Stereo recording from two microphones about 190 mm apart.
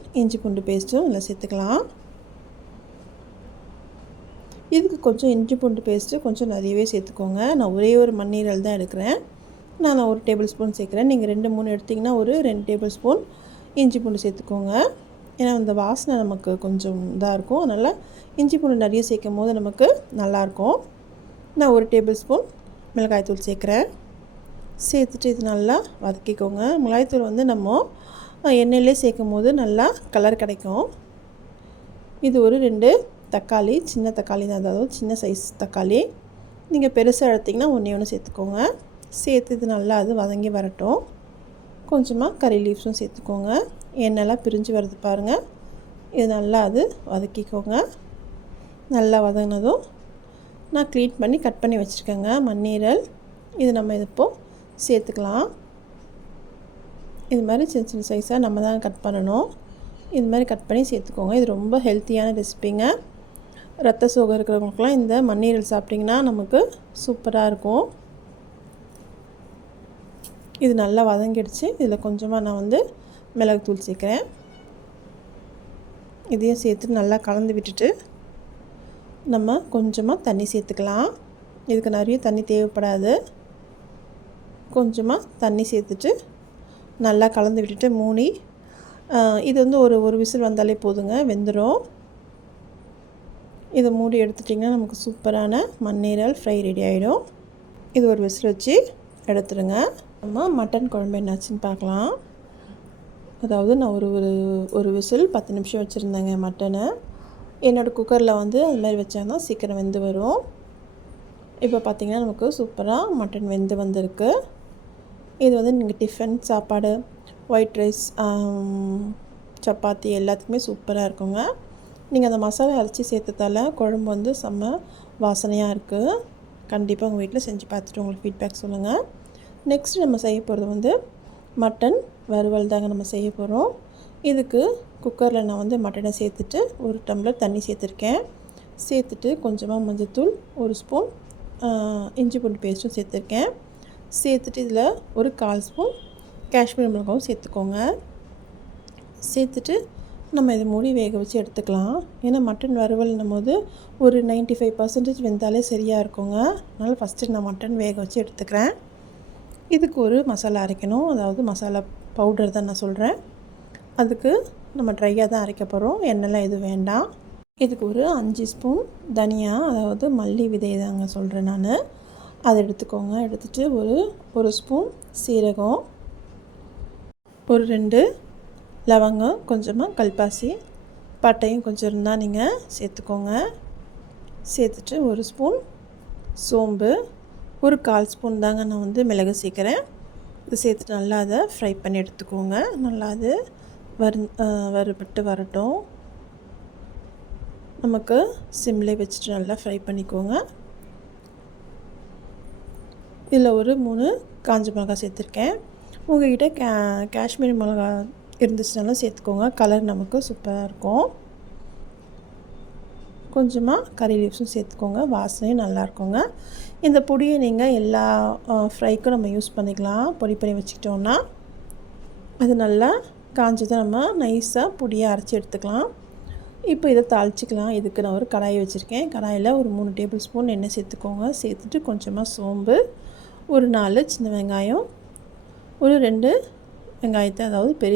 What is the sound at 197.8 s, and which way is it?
A woman's voice, 35° right (ahead or behind).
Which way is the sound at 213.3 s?
35° right (ahead or behind).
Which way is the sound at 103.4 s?
35° right (ahead or behind).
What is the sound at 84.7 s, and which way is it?
A woman's voice, 35° right (ahead or behind).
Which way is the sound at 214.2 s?
35° right (ahead or behind).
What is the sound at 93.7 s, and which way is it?
A woman's voice, 30° right (ahead or behind).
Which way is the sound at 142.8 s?
35° right (ahead or behind).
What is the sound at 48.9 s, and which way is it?
A woman's voice, 40° right (ahead or behind).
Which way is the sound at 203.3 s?
35° right (ahead or behind).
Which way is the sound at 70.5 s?
35° right (ahead or behind).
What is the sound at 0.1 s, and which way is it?
A woman's voice, 35° right (ahead or behind).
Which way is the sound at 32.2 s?
30° right (ahead or behind).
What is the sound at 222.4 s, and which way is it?
A woman's voice, 40° right (ahead or behind).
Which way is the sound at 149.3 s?
35° right (ahead or behind).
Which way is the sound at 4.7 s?
30° right (ahead or behind).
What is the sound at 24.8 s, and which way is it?
A woman's voice, 40° right (ahead or behind).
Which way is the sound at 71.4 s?
30° right (ahead or behind).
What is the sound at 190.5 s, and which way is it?
A woman's voice, 40° right (ahead or behind).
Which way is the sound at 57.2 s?
35° right (ahead or behind).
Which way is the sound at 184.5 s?
35° right (ahead or behind).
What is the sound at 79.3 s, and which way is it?
A woman's voice, 35° right (ahead or behind).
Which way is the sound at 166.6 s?
35° right (ahead or behind).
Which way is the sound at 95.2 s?
35° right (ahead or behind).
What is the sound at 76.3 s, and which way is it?
A woman's voice, 35° right (ahead or behind).